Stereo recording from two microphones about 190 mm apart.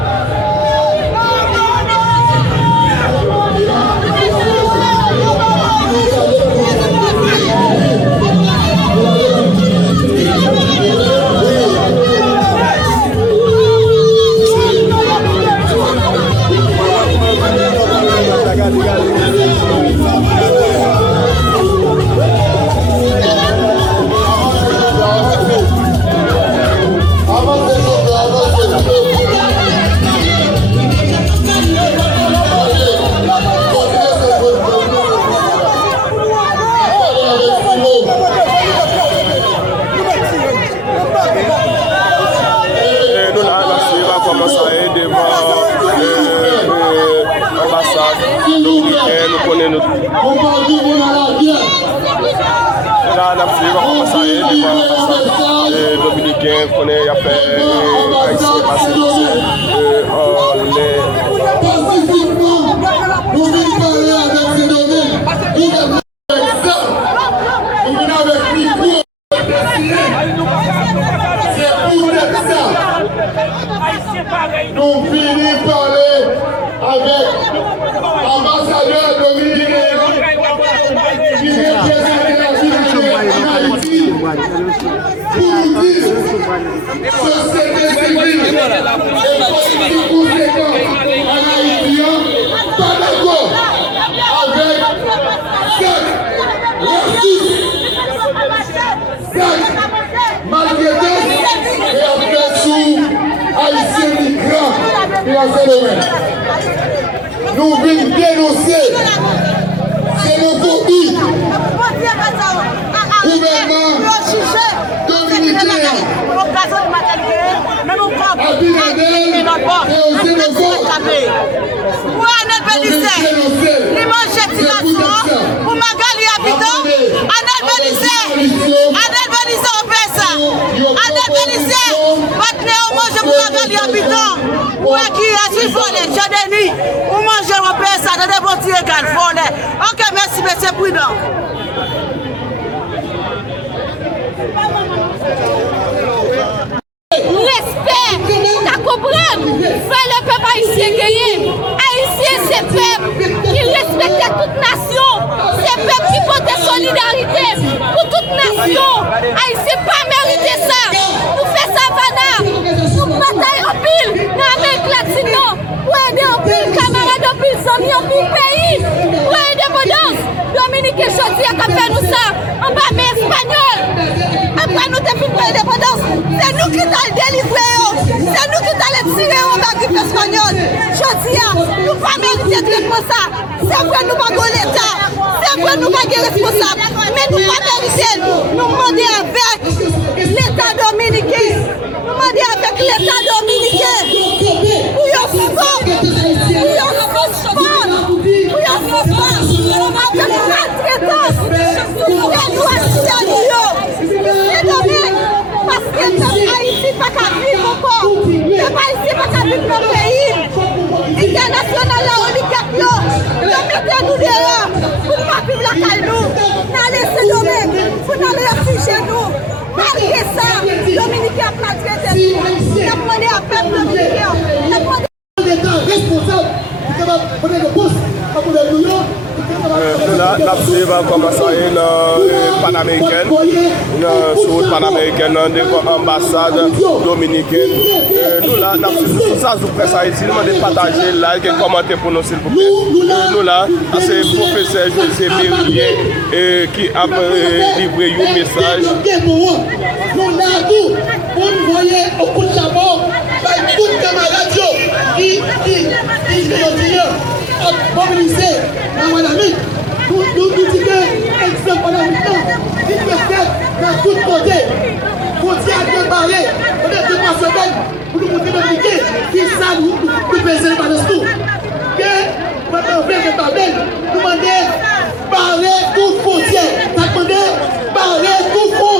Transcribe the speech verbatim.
Dominicain connaît a fait Haïtien passé en les nous finissons parler avec l'ambassadeur dominicain qui représente la ville en Haïti pour dire société civile et politique conséquente en Haïti, pas d'accord avec cette racisme, cette maltraitance et après sous Haïtiens migrants et en ce domaine. Nous venons dénoncer xénophobie, gouvernement dominicain, Abinadel et aux xénophobes. Pour Anel Bélissé, l'image pour Magali Habitant, Anel Bélissé, Anel Bélissé on fait ça. Anel Bélissé, votre on mange pour Magali Habitant. Pour qui a su voler, Jodeni, on mange on fait ça, dans des bons tirs égales, voler. Ok, merci, monsieur Prudent. Respect, t'as compris? Fais le peuple haïtien gagner. Haïtien, c'est peuple qui respecte toute nation. C'est peuple qui porte solidarité pour toute nation. Haïtien pas mérité ça. Nous faisons Savannah. Nous bataillons en pile dans l'Amérique latine. Pour aider en pile camarades, en pile amis, en pile pays. Pour l'indépendance. Dominique et Chaudier qui fait nous ça. En bas, mais espagnol. Après nous défilons pour l'indépendance. C'est nous qui t'allons délivrer. C'est nous qui t'allons tirer au baguette espagnol. Chaudier, nous ne pas mériter de comme ça. C'est vrai nous pas l'État. C'est vrai nous pas responsables. Mais nous pas mériter. Nous demandons avec l'État dominicain. Nous demandons avec l'État dominicain. Pour y stop. Pour y stop. Pour y stop. Avec la traitance. Pour y nous acheter c'est dommage. Parce que Haïti pas qu'à vivre encore. C'est pas ici pas qu'à vivre dans le pays. International là, on dit que nous mettons-nous dehors pour ne pas vivre la caille nous. Nous laissons domaine pour nous aller chez nous. Malgré ça, Dominique a maltraité. Nous avons demandé à peuple dominicain. Nous avons demandé l'État responsable qui va prendre le poste pour les New York. La N va commencer dans panaméricaine, sur la panaméricaine devant l'ambassade dominicaine. Nous là, tout ça sous presse Haïti, nous demandons de partager là, quelques commentaires pour nous s'il vous plaît. Nous là, c'est le professeur José Mérilier qui a livré un message. Nous avons pour voyer au coup de sabot, tous les camarades qui ont mobilisé dans la vie. Nous nous disons exemple pendant le temps, il peut faire dans tous côtés. Frontière bien parler, on est deux mois semaines pour nous montrer dominicain, qui ça nous nous pèse par le tout. Que maintenant on vient de parler, nous demandons parler toute frontière, nous demandons parler toute frontière.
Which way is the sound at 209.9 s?
5° left (ahead or behind).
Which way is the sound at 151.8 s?
Centre (ahead or behind).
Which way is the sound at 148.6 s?
Centre (ahead or behind).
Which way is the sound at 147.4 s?
Centre (ahead or behind).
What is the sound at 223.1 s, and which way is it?
Speech, 5° left (ahead or behind).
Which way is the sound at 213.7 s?
5° left (ahead or behind).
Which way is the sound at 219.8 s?
10° left (ahead or behind).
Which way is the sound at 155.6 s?
5° left (ahead or behind).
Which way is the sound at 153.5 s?
5° left (ahead or behind).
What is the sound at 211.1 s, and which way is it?
Music, 5° left (ahead or behind).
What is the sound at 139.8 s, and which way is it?
Speech, 5° left (ahead or behind).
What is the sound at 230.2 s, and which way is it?
Speech, 15° left (ahead or behind).